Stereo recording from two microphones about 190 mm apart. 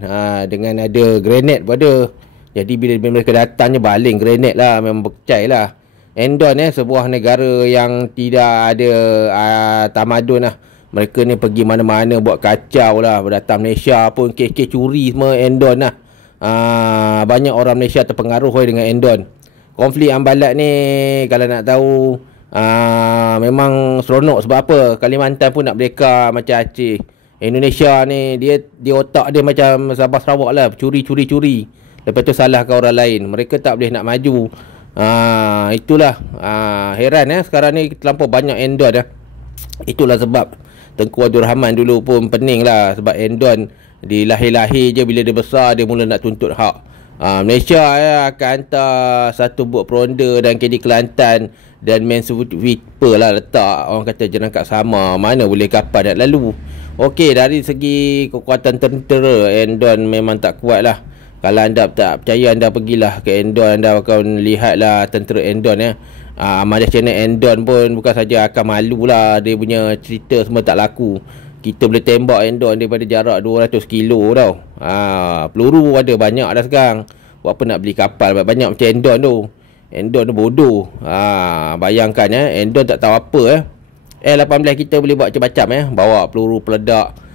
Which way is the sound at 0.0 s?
45° left (ahead or behind).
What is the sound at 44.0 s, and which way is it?
Speech, 45° left (ahead or behind).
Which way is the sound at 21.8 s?
40° left (ahead or behind).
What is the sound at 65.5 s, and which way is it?
Speech, 45° left (ahead or behind).